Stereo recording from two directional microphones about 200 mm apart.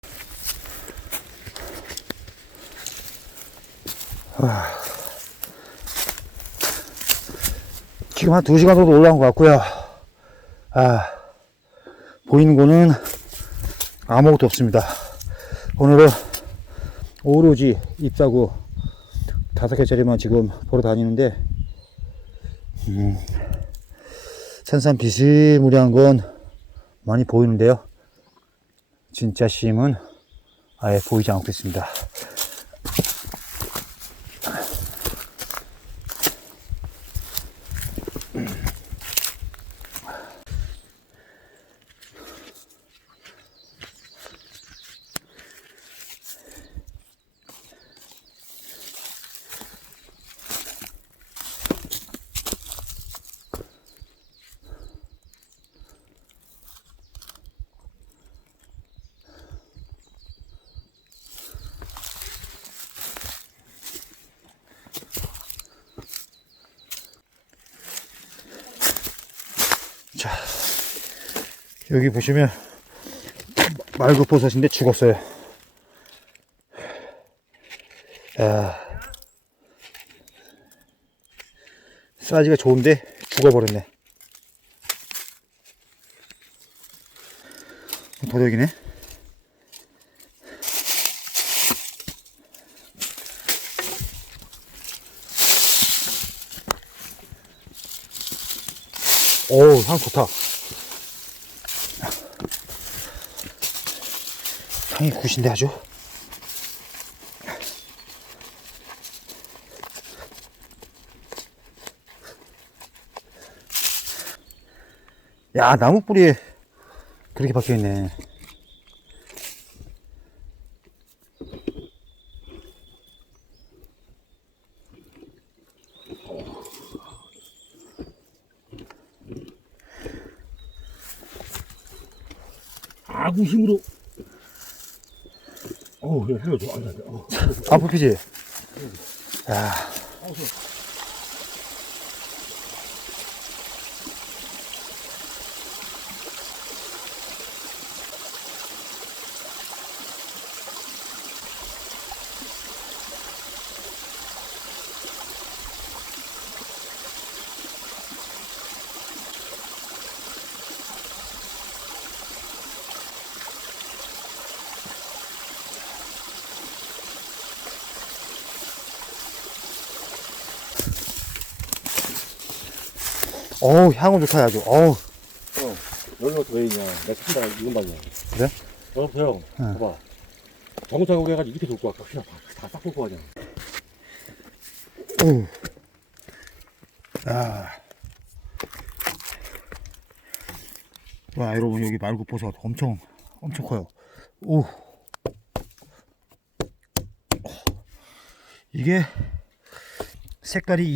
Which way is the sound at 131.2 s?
50° left (ahead or behind).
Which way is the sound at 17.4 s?
15° left (ahead or behind).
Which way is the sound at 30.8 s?
10° right (ahead or behind).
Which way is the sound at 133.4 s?
Centre (ahead or behind).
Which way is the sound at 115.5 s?
10° right (ahead or behind).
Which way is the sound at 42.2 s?
5° left (ahead or behind).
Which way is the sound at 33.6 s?
10° left (ahead or behind).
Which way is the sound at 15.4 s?
Centre (ahead or behind).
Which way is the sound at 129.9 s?
10° right (ahead or behind).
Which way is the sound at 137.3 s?
10° right (ahead or behind).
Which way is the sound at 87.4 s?
5° right (ahead or behind).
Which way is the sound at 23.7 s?
20° right (ahead or behind).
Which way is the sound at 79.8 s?
Centre (ahead or behind).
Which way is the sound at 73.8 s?
Centre (ahead or behind).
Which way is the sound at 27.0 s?
15° right (ahead or behind).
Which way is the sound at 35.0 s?
5° left (ahead or behind).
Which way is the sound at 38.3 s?
10° left (ahead or behind).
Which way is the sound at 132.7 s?
20° left (ahead or behind).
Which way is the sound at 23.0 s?
15° right (ahead or behind).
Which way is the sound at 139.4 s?
5° left (ahead or behind).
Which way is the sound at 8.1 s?
Centre (ahead or behind).